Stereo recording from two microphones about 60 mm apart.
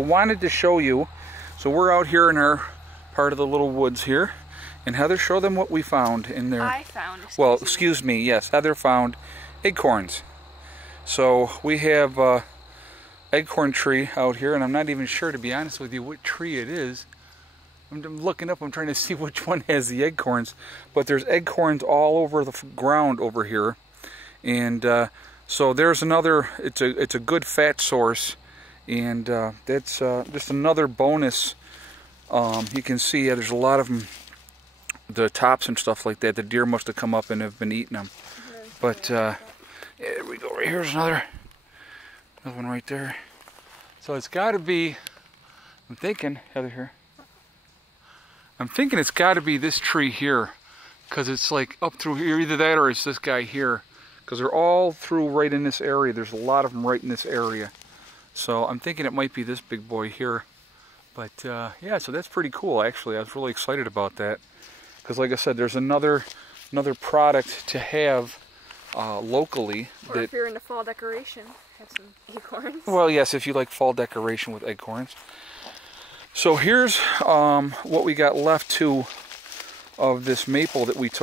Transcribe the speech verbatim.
I wanted to show you, so we're out here in our part of the little woods here, and Heather, show them what we found in there. I found, excuse well, excuse me. me, yes, Heather found acorns. So we have uh, acorn tree out here, and I'm not even sure, to be honest with you, what tree it is. I'm looking up, I'm trying to see which one has the acorns, but there's acorns all over the ground over here, and uh, so there's another, it's a, it's a good fat source. And uh, that's uh, just another bonus. Um, you can see uh, there's a lot of them, the tops and stuff like that. The deer must have come up and have been eating them. But uh, yeah, there we go. Right here's another, another one right there. So it's got to be, I'm thinking, Heather here. I'm thinking it's got to be this tree here, because it's like up through here. Either that or it's this guy here, because they're all through right in this area. There's a lot of them right in this area. So I'm thinking it might be this big boy here. But uh, yeah, so that's pretty cool actually. I was really excited about that. Because like I said, there's another another product to have uh, locally. Or that, if you're into fall decoration, have some acorns. Well, yes, if you like fall decoration with acorns. So here's um, what we got left to of this maple that we took.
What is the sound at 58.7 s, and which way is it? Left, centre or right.
Speech, right.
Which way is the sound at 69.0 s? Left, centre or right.
Right.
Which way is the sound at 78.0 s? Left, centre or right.
Right.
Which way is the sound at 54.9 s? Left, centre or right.
Right.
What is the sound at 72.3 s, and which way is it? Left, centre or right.
Speech, right.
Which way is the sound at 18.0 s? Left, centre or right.
Right.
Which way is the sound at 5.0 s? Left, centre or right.
Right.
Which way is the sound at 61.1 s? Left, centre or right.
Right.